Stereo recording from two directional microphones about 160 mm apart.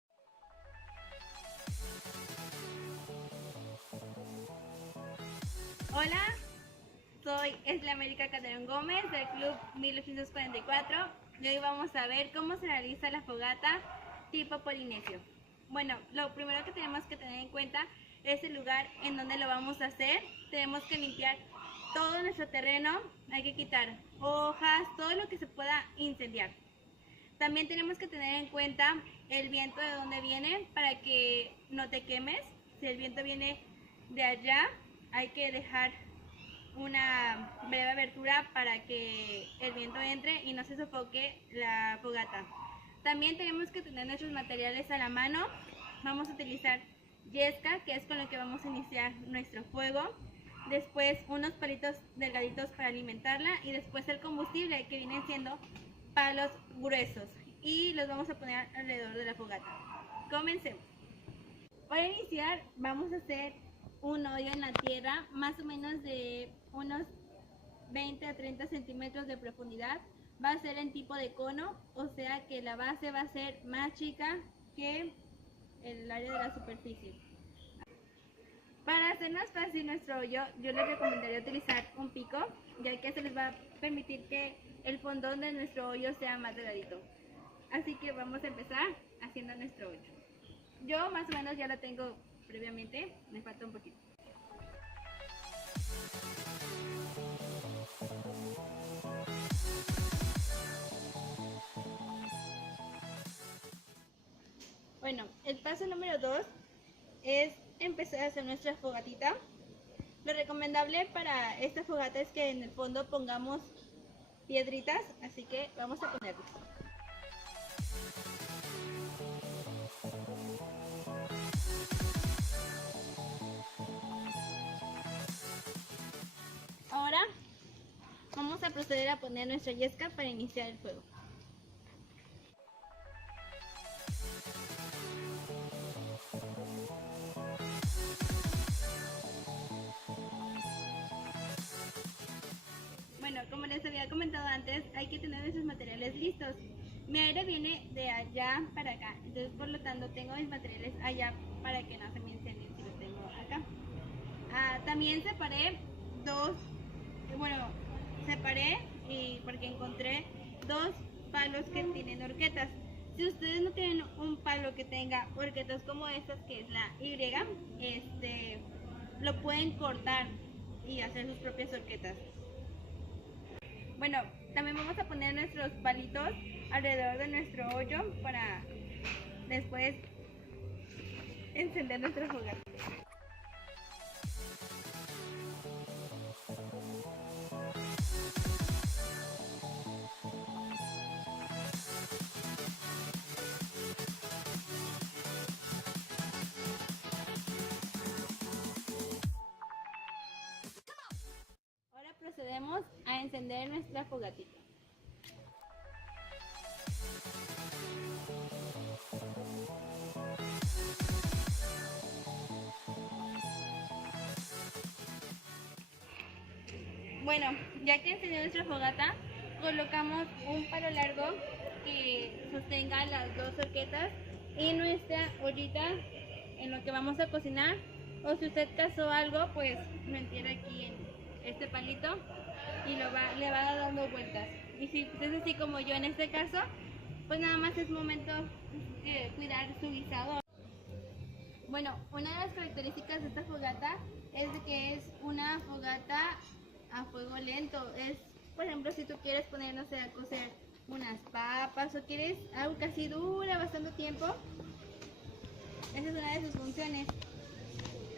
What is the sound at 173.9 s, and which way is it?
A woman's voice, 20° left (ahead or behind).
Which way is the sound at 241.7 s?
20° left (ahead or behind).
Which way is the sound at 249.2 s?
20° left (ahead or behind).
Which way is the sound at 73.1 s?
25° left (ahead or behind).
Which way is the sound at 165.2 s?
10° left (ahead or behind).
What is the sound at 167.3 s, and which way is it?
A woman's voice, 15° left (ahead or behind).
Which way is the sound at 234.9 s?
25° left (ahead or behind).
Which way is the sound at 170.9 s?
15° left (ahead or behind).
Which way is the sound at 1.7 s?
Centre (ahead or behind).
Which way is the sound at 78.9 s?
20° left (ahead or behind).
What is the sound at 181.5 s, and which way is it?
A woman's voice, 15° left (ahead or behind).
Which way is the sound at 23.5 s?
15° left (ahead or behind).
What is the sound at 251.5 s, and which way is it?
A woman's voice, 20° left (ahead or behind).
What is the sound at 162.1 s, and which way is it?
A woman's voice, 10° left (ahead or behind).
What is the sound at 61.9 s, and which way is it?
A woman's voice, 15° left (ahead or behind).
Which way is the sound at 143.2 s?
15° left (ahead or behind).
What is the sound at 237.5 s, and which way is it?
A woman's voice, 25° left (ahead or behind).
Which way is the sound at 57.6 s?
20° left (ahead or behind).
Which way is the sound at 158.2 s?
15° left (ahead or behind).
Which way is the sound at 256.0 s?
15° left (ahead or behind).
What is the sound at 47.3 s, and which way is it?
A woman's voice, 20° left (ahead or behind).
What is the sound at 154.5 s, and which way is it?
A woman's voice, 15° left (ahead or behind).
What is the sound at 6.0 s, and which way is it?
A woman's voice, 20° left (ahead or behind).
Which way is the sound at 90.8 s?
15° left (ahead or behind).